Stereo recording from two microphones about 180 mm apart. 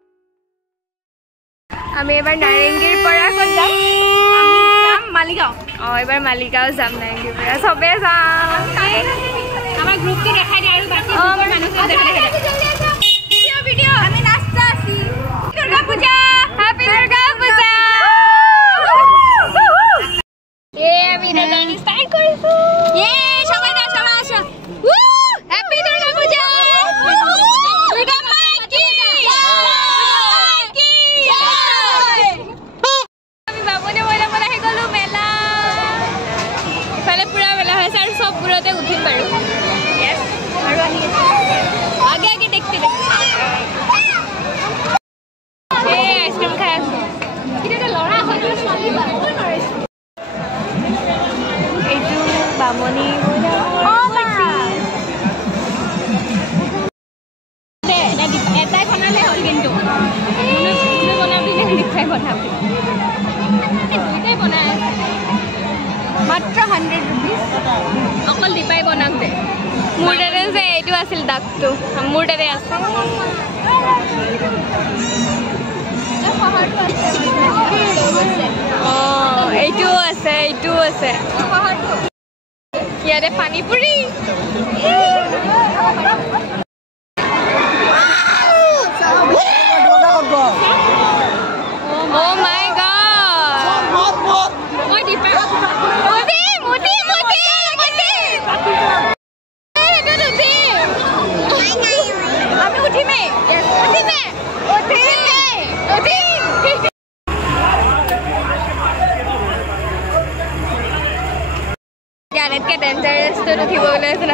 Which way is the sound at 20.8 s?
20° right (ahead or behind).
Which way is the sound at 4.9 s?
Centre (ahead or behind).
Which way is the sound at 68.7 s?
60° left (ahead or behind).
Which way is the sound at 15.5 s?
5° right (ahead or behind).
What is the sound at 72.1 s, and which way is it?
Speech, 5° right (ahead or behind).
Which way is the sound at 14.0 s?
25° left (ahead or behind).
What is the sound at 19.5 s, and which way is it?
Dog, 20° left (ahead or behind).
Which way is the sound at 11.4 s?
50° left (ahead or behind).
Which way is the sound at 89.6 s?
80° right.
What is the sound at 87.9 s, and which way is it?
Chatter, 70° left (ahead or behind).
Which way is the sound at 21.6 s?
35° right (ahead or behind).